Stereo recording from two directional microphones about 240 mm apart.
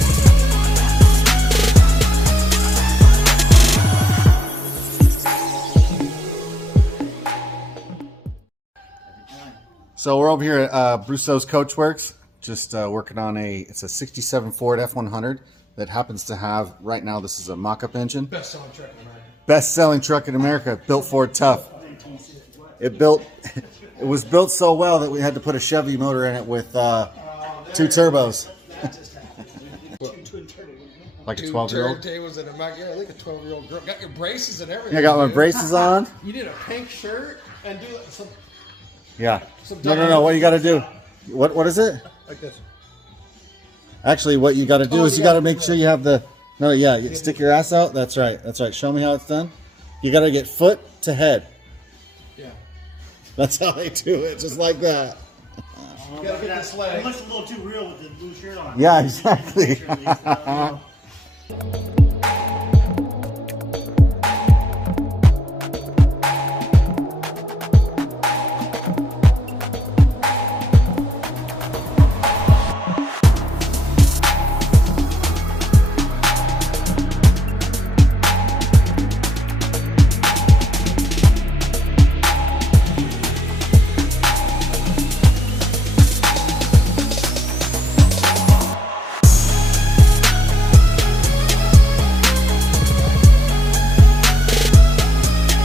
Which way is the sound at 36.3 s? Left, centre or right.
Left.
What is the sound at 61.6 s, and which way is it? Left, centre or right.
Music, centre.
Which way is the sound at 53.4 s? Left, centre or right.
Right.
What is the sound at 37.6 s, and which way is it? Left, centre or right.
Speech, left.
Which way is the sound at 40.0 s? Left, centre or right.
Centre.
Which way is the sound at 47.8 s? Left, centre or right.
Right.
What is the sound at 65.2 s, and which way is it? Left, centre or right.
Music, centre.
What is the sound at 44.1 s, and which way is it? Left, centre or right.
A man's voice, centre.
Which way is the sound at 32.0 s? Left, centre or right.
Left.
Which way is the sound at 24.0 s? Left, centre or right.
Centre.